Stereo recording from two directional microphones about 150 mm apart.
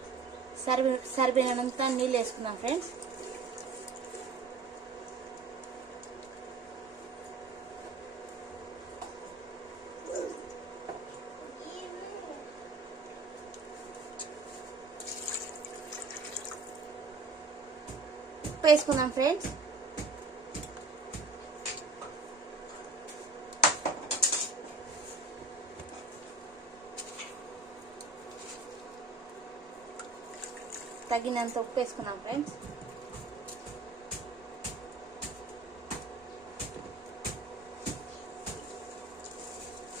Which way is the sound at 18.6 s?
25° right (ahead or behind).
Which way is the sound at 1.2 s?
40° right (ahead or behind).